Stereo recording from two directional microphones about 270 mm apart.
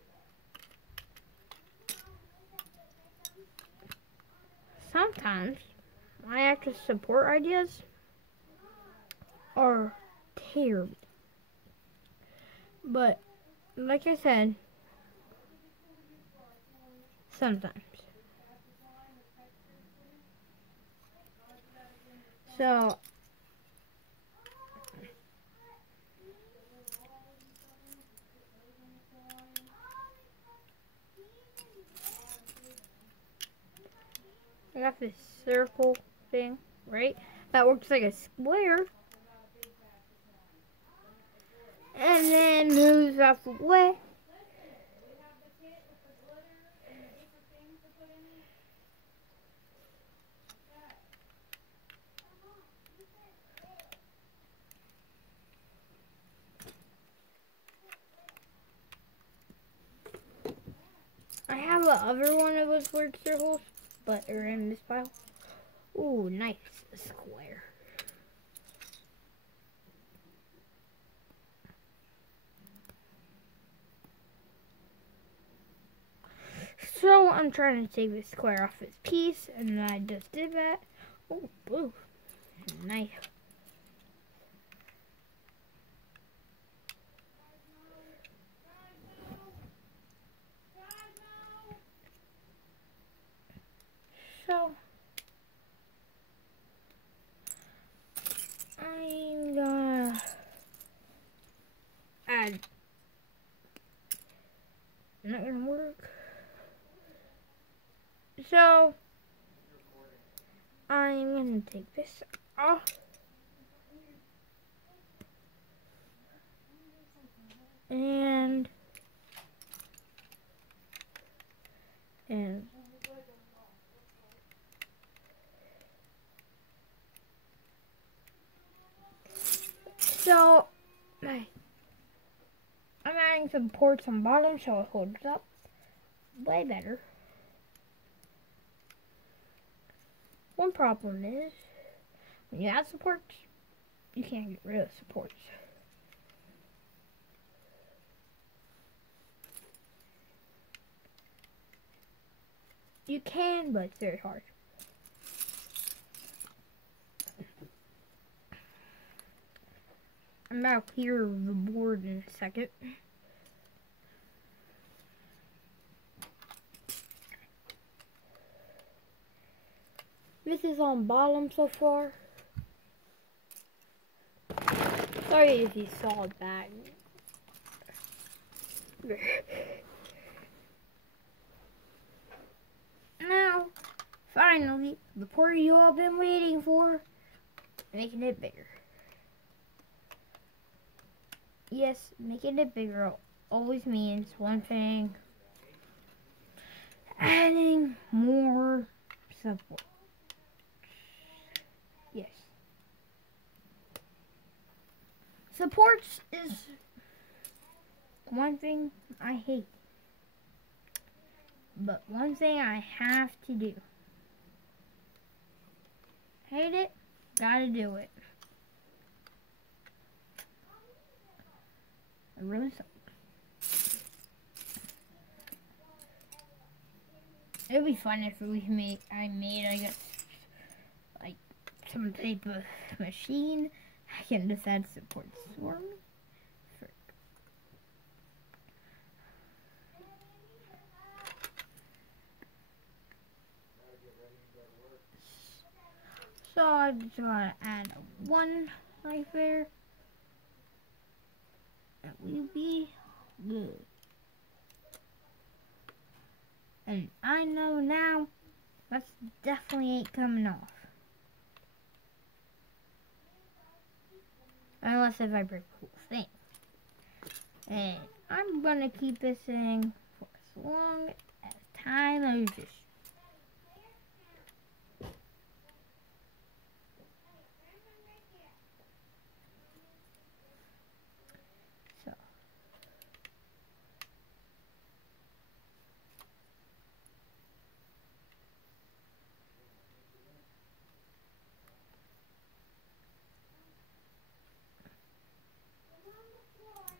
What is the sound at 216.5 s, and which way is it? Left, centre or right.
Speech, right.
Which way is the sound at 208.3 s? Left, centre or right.
Right.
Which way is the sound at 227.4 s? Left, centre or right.
Right.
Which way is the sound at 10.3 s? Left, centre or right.
Right.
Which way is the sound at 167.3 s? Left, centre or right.
Right.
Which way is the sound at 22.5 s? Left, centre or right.
Right.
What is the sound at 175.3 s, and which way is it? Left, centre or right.
Speech, right.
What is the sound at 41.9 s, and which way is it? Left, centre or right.
A child's voice, right.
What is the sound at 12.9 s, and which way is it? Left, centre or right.
Speech, right.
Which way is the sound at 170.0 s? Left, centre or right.
Right.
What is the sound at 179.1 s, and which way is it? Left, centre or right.
Speech, right.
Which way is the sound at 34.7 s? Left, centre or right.
Right.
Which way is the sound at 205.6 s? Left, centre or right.
Right.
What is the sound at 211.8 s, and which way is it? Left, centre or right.
Speech, right.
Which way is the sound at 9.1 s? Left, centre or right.
Right.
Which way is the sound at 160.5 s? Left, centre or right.
Right.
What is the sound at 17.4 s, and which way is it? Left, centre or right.
Speech, right.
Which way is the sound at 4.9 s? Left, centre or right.
Right.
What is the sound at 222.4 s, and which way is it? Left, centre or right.
Speech, right.